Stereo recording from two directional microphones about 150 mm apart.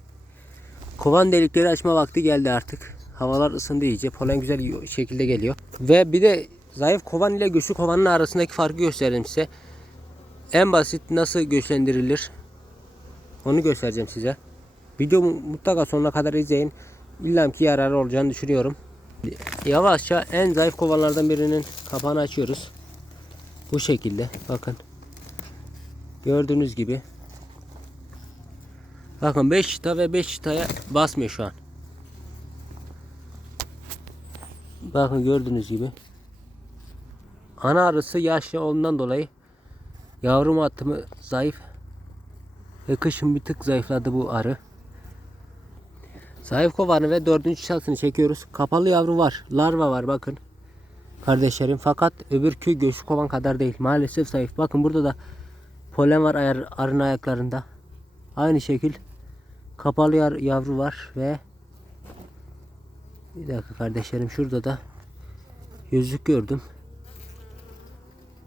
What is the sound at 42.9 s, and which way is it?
Speech, 10° right (ahead or behind).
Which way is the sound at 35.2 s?
35° left (ahead or behind).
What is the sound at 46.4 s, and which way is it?
Speech, 5° left (ahead or behind).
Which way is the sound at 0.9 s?
20° left (ahead or behind).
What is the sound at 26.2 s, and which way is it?
Speech, 25° left (ahead or behind).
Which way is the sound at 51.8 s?
15° right (ahead or behind).